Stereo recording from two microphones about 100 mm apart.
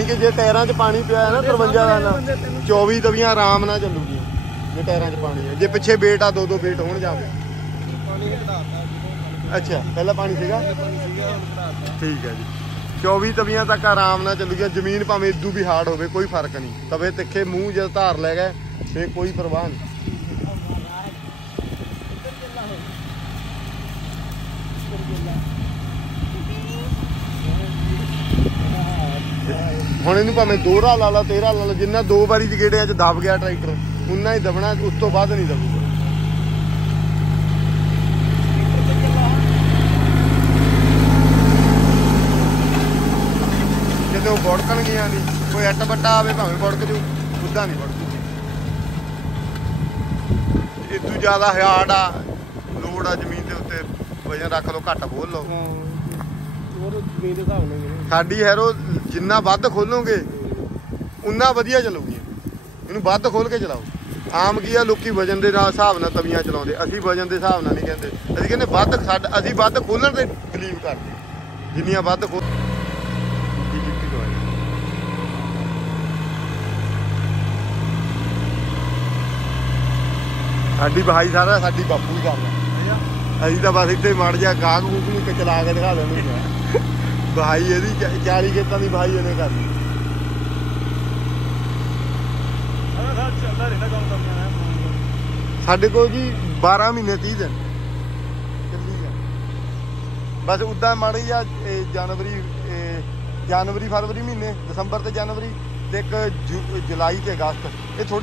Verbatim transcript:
ਕਿ ਜੇ ਟਾਇਰਾਂ 'ਚ ਪਾਣੀ ਪਿਆ ਨਾ ਤਰਵੰਜਾ ਦਾ ਚੌਵੀ ਤਵੀਆਂ ਆਰਾਮ ਨਾਲ ਚੱਲੂਗੀਆਂ ਜੇ ਟਾਇਰਾਂ 'ਚ ਪਾਣੀ ਹੈ। ਜੇ ਪਿੱਛੇ ਵੇਟ ਆ ਦੋ ਦੋ ਵੇਟ ਹੋਣ ਜਾਵੇ। ਅੱਛਾ ਪਹਿਲਾਂ ਪਾਣੀ ਸੀਗਾ ਠੀਕ ਹੈ ਜੀ। ਚੌਵੀ ਤਵੀਆਂ ਤੱਕ ਆਰਾਮ ਨਾਲ ਚੱਲੂਗੀਆਂ। ਜ਼ਮੀਨ ਭਾਵੇਂ ਇਦੂ ਵੀ ਹਾਰਡ ਹੋਵੇ ਕੋਈ ਫਰਕ ਨਹੀਂ। ਤਵੇ ਤਿੱਖੇ ਮੂੰਹ ਜਦ ਧਾਰ ਲੈ ਗਏ ਫਿਰ ਕੋਈ ਪਰਵਾਹ ਨਹੀਂ। ਹੁਣ ਇਹਨੂੰ ਭਾਵੇਂ ਦੋਹਰਾ ਲਾ ਲਾ ਤੇਰਾ ਲਾ ਲਾ ਜਿੰਨਾ ਦੋ ਵਾਰੀ ਚ ਗੇੜਿਆਂ ਚ ਦਬ ਗਿਆ ਟਰੈਕਟਰ ਉਨਾ ਹੀ ਦਬਣਾ ਉਸ ਤੋਂ ਬਾਅਦ ਨਹੀਂ ਦਬੂਗਾ। ਜਦੋਂ ਬੜਕਣ ਗਿਆ ਨਹੀਂ ਕੋਈ ਅੱਟ ਬੱਟਾ ਆਵੇ ਭਾਵੇਂ ਬੜਕ ਜੂ ਉਦਾਂ ਨਹੀਂ ਬੜਕੂ। ਇਦੋਂ ਜ਼ਿਆਦਾ ਹਾਰਡ ਆ ਲੋਡ ਆ ਜ਼ਮੀਨ ਦੇ ਉੱਤੇ ਵਜਨ ਰੱਖ ਲਓ ਘੱਟ ਖੋਲ ਲਓ। ਸਾਡੀ ਹੈਰੋ ਜਿੰਨਾ ਵੱਧ ਖੋਲੋਗੇ ਉਨਾ ਵਧੀਆ ਚਲਾਉਗੀ। ਇਹਨੂੰ ਵੱਧ ਖੋਲ ਕੇ ਚਲਾਓ। ਆਮ ਕੀ ਆ ਲੋਕੀ ਵਜਨ ਦੇ ਨਾਲ ਹਿਸਾਬ ਨਾਲ ਤਵੀਆਂ ਚਲਾਉਂਦੇ। ਅਸੀਂ ਵਜਨ ਦੇ ਹਿਸਾਬ ਨਾਲ ਨਹੀਂ ਕਹਿੰਦੇ। ਅਸੀਂ ਕਹਿੰਦੇ ਵੱਧ ਸਾਡਾ ਅਸੀਂ ਵੱਧ ਖੋਲਣ ਤੇ ਬਲੀਵ ਕਰਦੇ। ਜਿੰਨੀਆਂ ਵੱਧ ਖੋਲ ਸਾਡੀ ਬਹਾਈ ਸਾਰਾ ਸਾਡੀ ਬਾਪੂ ਹੀ ਕਰਦਾ। ਅਸੀਂ ਤਾਂ ਬਸ ਇੱਥੇ ਮੜ ਜਾ ਗਾਹਕ ਗੂਕ ਨੂੰ ਚਲਾ ਕੇ ਦਿਖਾ ਦੇਣੀ। ਬਹਾਈ ਇਹਦੀ ਚਾਲੀ ਖੇਤਾਂ ਦੀ ਬਹਾਈ ਇਹਨੇ ਕਰਨੀ। ਸਾਡੇ ਕੋਲ ਜੀ ਬਾਰਾਂ ਮਹੀਨੇ ਤੀਹ ਦਿਨ ਚੱਲੀ ਆ। ਬਸ ਉੱਦਾਂ ਮਾੜੀ ਜਾਂ ਜਨਵਰੀ ਜਨਵਰੀ ਫਰਵਰੀ ਮਹੀਨੇ ਦਸੰਬਰ ਤੇ ਜਨਵਰੀ ਤੇ ਇੱਕ ਜੁਲਾਈ ਤੇ ਅਗਸਤ ਇਹ ਥੋੜੀ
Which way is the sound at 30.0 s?
Centre (ahead or behind).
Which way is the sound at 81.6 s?
Centre (ahead or behind).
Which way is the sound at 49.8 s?
Centre (ahead or behind).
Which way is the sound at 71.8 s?
Centre (ahead or behind).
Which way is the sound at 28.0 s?
5° left (ahead or behind).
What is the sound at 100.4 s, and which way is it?
Speech, 15° left (ahead or behind).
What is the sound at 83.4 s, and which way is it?
Speech, 15° left (ahead or behind).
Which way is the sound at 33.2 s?
5° left (ahead or behind).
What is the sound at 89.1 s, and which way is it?
Speech, 20° left (ahead or behind).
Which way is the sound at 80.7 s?
15° left (ahead or behind).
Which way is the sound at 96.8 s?
30° left (ahead or behind).